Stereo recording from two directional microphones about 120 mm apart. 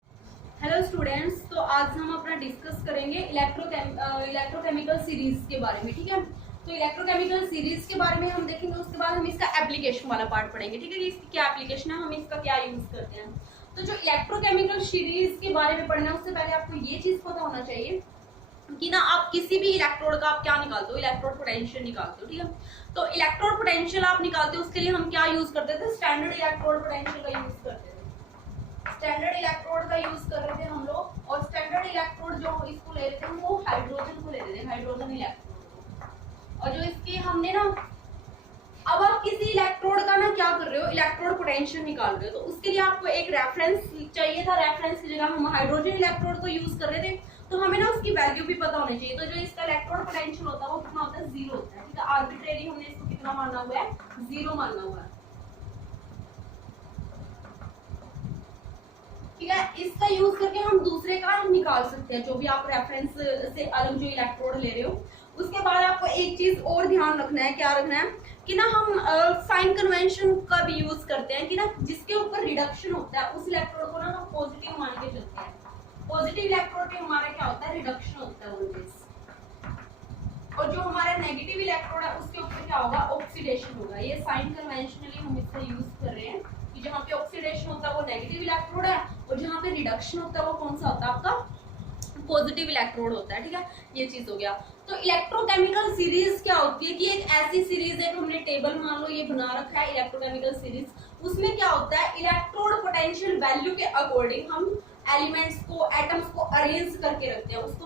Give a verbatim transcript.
Hello students, तो आज हम अपना डिस्कस करेंगे इलेक्ट्रोकेम इलेक्ट्रोकेमिकल सीरीज के बारे में। ठीक है, तो इलेक्ट्रोकेमिकल सीरीज के बारे में हम देखेंगे, उसके बाद हम इसका एप्लीकेशन वाला पार्ट पढ़ेंगे। ठीक है, इसकी क्या एप्लीकेशन है, हम इसका क्या यूज करते हैं। तो जो इलेक्ट्रोकेमिकल सीरीज के बारे में पढ़ना है उससे पहले आपको ये चीज पता होना चाहिए कि ना आप किसी भी इलेक्ट्रोड का आप क्या निकालते हो, इलेक्ट्रोड पोटेंशियल निकालते हो। ठीक है, तो इलेक्ट्रोड पोटेंशियल आप निकालते हो, उसके लिए हम क्या यूज करते थे, स्टैंडर्ड इलेक्ट्रोड पोटेंशियल का यूज करते थे। स्टैंडर्ड इलेक्ट्रोड का यूज कर रहे थे हम लोग, और स्टैंडर्ड इलेक्ट्रोड जो इसको ले रहे थे वो हाइड्रोजन को लेते थे, हाइड्रोजन इलेक्ट्रोड। और जो इसके हमने ना अब आप किसी इलेक्ट्रोड का ना क्या कर रहे हो, इलेक्ट्रोड पोटेंशियल निकाल रहे हो, तो उसके लिए आपको एक रेफरेंस चाहिए था। रेफरेंस की जगह हम हाइड्रोजन इलेक्ट्रोड को यूज कर रहे थे, तो हमें ना उसकी वैल्यू भी पता होनी चाहिए। तो जो इसका इलेक्ट्रोड पोटेंशियल होता है वो कितना होता है, जीरो होता है। ठीक है, आर्बिट्रेरी हमने इसको कितना माना हुआ है, जीरो माना हुआ है। ठीक है, इसका यूज करके हम दूसरे का निकाल सकते हैं, जो भी आप रेफरेंस से अलग जो इलेक्ट्रोड ले रहे हो। उसके बाद आपको एक चीज और ध्यान रखना है, क्या रखना है कि ना हम साइन कन्वेंशन का भी यूज करते हैं कि ना जिसके ऊपर रिडक्शन होता है उस इलेक्ट्रोड को ना हम पॉजिटिव मान के चलते हैं। पॉजिटिव इलेक्ट्रोड पे हमारा क्या होता है, रिडक्शन होता है ऑलवेज। और जो हमारा नेगेटिव इलेक्ट्रोड है उसके ऊपर क्या होगा, ऑक्सीडेशन होगा। ये साइन कन्वेंशनली हम इसका यूज कर रहे हैं कि जहाँ पे ऑक्सीडेशन होता है वो नेगेटिव इलेक्ट्रोड है, और जहाँ पे रिडक्शन होता है वो कौन सा होता है, आपका पॉजिटिव इलेक्ट्रोड होता है। ठीक है, ये चीज हो गया। तो इलेक्ट्रोकेमिकल सीरीज क्या होती है कि एक ऐसी सीरीज है, हमने टेबल मान लो ये बना रखा है इलेक्ट्रोकेमिकल सीरीज। उसमें क्या होता है, इलेक्ट्रोड पोटेंशियल वैल्यू के अकॉर्डिंग हम एलिमेंट्स को, एटम्स को अरेंज करके रखते हैं। उसको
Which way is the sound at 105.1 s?
30° left (ahead or behind).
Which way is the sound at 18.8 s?
Centre (ahead or behind).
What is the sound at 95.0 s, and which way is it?
A woman's voice, 10° left (ahead or behind).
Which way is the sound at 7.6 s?
30° left (ahead or behind).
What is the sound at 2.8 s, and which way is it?
A woman's voice, 15° left (ahead or behind).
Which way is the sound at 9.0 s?
15° left (ahead or behind).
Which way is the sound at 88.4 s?
35° left (ahead or behind).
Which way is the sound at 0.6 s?
15° left (ahead or behind).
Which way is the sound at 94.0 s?
5° right (ahead or behind).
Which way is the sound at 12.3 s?
10° left (ahead or behind).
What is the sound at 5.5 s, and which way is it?
A woman's voice, 40° left (ahead or behind).